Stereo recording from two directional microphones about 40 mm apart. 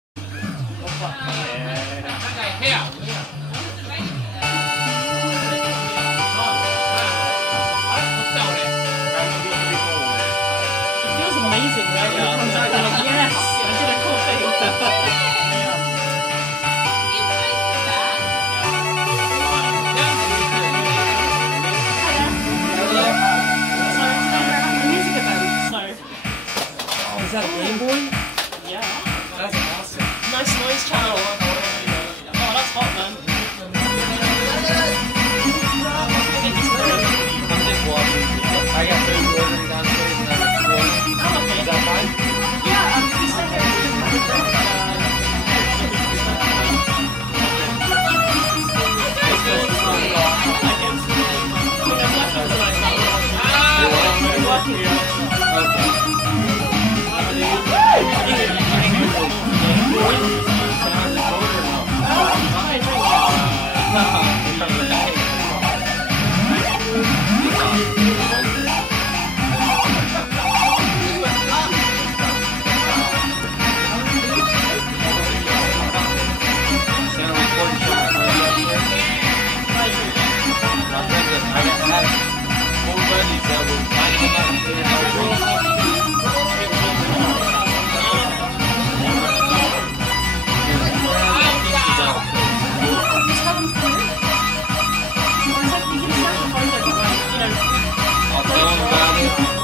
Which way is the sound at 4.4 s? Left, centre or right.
Left.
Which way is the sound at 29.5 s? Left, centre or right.
Left.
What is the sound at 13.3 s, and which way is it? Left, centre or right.
Music, left.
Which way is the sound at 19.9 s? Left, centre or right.
Left.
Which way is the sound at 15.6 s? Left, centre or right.
Left.